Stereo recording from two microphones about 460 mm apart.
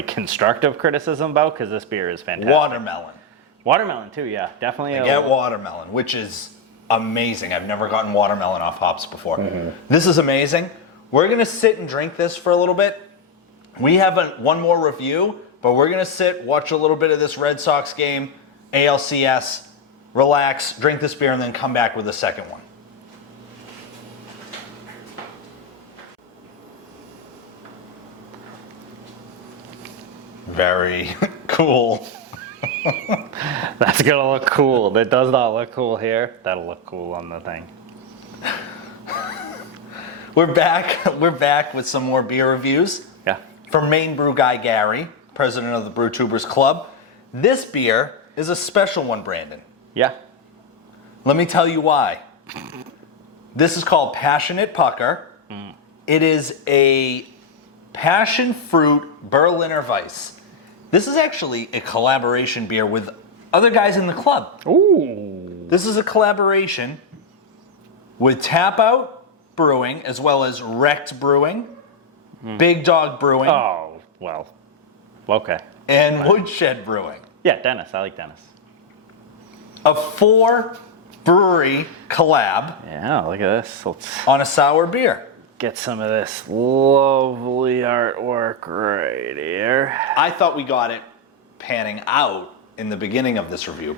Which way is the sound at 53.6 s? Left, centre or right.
Left.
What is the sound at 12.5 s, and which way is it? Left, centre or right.
Speech, left.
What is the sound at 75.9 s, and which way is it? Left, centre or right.
Speech, left.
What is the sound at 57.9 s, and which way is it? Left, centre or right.
Speech, left.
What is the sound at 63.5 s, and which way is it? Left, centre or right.
A man's voice, left.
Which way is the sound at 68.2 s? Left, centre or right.
Left.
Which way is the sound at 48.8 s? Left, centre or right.
Left.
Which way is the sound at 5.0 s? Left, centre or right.
Left.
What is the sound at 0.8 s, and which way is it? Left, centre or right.
Speech, right.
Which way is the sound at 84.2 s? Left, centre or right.
Left.